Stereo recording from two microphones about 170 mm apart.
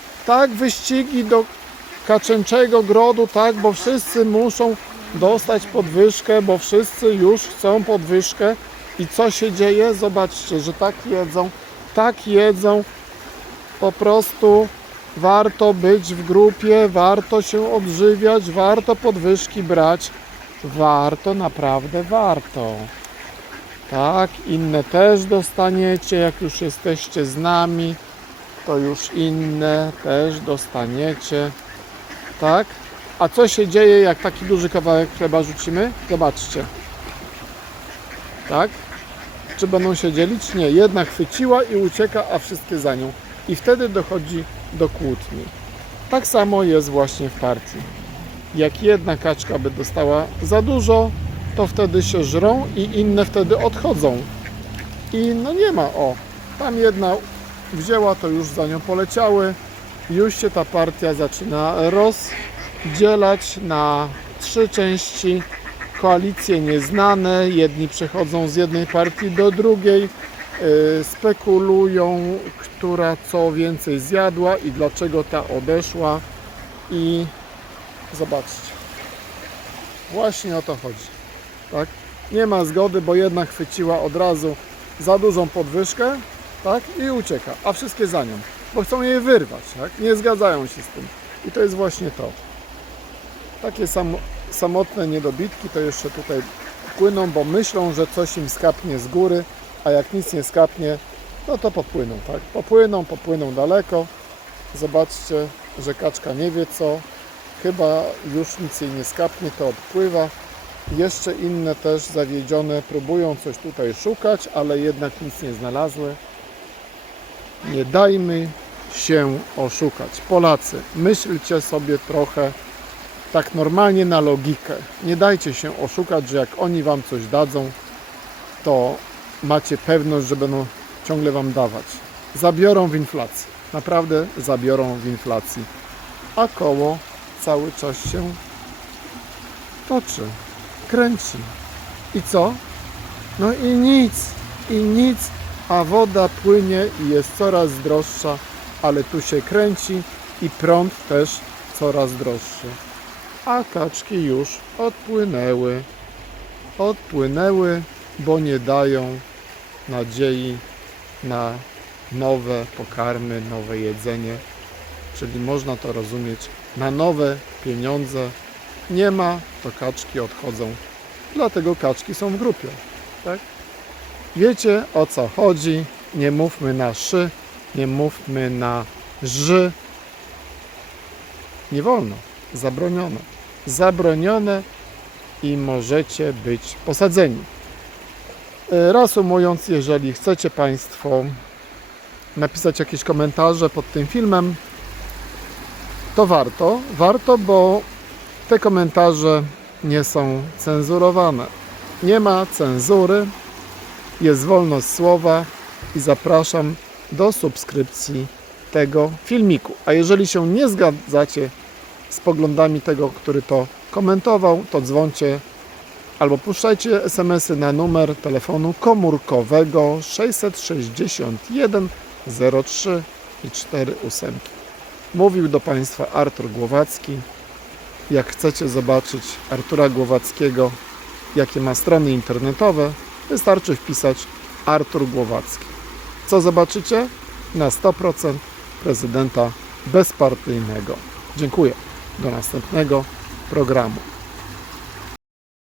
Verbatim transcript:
tak wyścigi do Kaczęczego Grodu, tak, bo wszyscy muszą dostać podwyżkę, bo wszyscy już chcą podwyżkę. I co się dzieje? Zobaczcie, że tak jedzą, tak jedzą. Po prostu warto być w grupie, warto się odżywiać, warto podwyżki brać. Warto, naprawdę warto. Tak, inne też dostaniecie, jak już jesteście z nami, to już inne też dostaniecie. Tak? A co się dzieje, jak taki duży kawałek chleba rzucimy? Zobaczcie. Tak? Czy będą się dzielić? Nie. Jedna chwyciła i ucieka, a wszystkie za nią. I wtedy dochodzi do kłótni. Tak samo jest właśnie w partii. Jak jedna kaczka by dostała za dużo, to wtedy się żrą i inne wtedy odchodzą. I no nie ma, o, tam jedna wzięła, to już za nią poleciały. Już się ta partia zaczyna rozdzielać na trzy części. Koalicje nieznane, jedni przechodzą z jednej partii do drugiej, yy, spekulują, która co więcej zjadła i dlaczego ta odeszła. I zobaczcie, właśnie o to chodzi. Tak? Nie ma zgody, bo jedna chwyciła od razu za dużą podwyżkę, tak? I ucieka, a wszystkie za nią, bo chcą jej wyrwać, tak? Nie zgadzają się z tym. I to jest właśnie to. Takie sam, samotne niedobitki to jeszcze tutaj płyną, bo myślą, że coś im skapnie z góry, a jak nic nie skapnie, no to popłyną, tak? Popłyną, popłyną daleko. Zobaczcie, że kaczka nie wie co, chyba już nic jej nie skapnie, to odpływa. Jeszcze inne też zawiedzione próbują coś tutaj szukać, ale jednak nic nie znalazły. Nie dajmy się oszukać. Polacy, myślcie sobie trochę tak normalnie na logikę. Nie dajcie się oszukać, że jak oni wam coś dadzą, to macie pewność, że będą ciągle wam dawać. Zabiorą w inflacji. Naprawdę zabiorą w inflacji. A koło cały czas się toczy, kręci. I co? No i nic, i nic, a woda płynie i jest coraz droższa, ale tu się kręci i prąd też coraz droższy. A kaczki już odpłynęły, odpłynęły, bo nie dają nadziei na nowe pokarmy, nowe jedzenie, czyli można to rozumieć na nowe pieniądze. Nie ma, to kaczki odchodzą, dlatego kaczki są w grupie, tak? Wiecie, o co chodzi, nie mówmy na szy, nie mówmy na ży, nie wolno, zabronione, zabronione i możecie być posadzeni. Reasumując, jeżeli chcecie Państwo napisać jakieś komentarze pod tym filmem, to warto, warto, bo te komentarze nie są cenzurowane. Nie ma cenzury, jest wolność słowa i zapraszam do subskrypcji tego filmiku. A jeżeli się nie zgadzacie z poglądami tego, który to komentował, to dzwońcie albo puszczajcie es em esy na numer telefonu komórkowego sześćset sześćdziesiąt jeden zero trzy i cztery ósemki. Mówił do Państwa Artur Głowacki. Jak chcecie zobaczyć Artura Głowackiego, jakie ma strony internetowe, wystarczy wpisać Artur Głowacki. Co zobaczycie? Na sto procent prezydenta bezpartyjnego. Dziękuję. Do następnego programu.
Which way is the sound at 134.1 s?
10° right (ahead or behind).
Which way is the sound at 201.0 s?
10° right (ahead or behind).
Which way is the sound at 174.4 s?
5° right (ahead or behind).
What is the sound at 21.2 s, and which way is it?
Speech, 10° left (ahead or behind).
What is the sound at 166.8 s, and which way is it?
Speech, centre (ahead or behind).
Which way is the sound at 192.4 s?
5° right (ahead or behind).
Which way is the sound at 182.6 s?
5° right (ahead or behind).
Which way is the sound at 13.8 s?
5° right (ahead or behind).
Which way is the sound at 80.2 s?
Centre (ahead or behind).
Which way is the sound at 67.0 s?
5° right (ahead or behind).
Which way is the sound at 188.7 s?
10° right (ahead or behind).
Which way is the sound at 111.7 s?
20° right (ahead or behind).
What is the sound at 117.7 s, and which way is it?
Speech, 10° right (ahead or behind).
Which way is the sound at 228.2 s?
5° right (ahead or behind).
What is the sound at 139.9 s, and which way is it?
Speech, 10° right (ahead or behind).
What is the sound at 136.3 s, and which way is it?
Speech, 10° right (ahead or behind).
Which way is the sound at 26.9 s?
Centre (ahead or behind).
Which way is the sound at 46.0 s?
10° right (ahead or behind).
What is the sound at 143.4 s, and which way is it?
Speech, 10° right (ahead or behind).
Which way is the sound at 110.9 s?
15° right (ahead or behind).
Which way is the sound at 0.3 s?
5° right (ahead or behind).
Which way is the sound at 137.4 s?
10° right (ahead or behind).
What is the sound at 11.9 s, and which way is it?
Speech, centre (ahead or behind).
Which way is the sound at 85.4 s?
15° right (ahead or behind).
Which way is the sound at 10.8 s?
20° right (ahead or behind).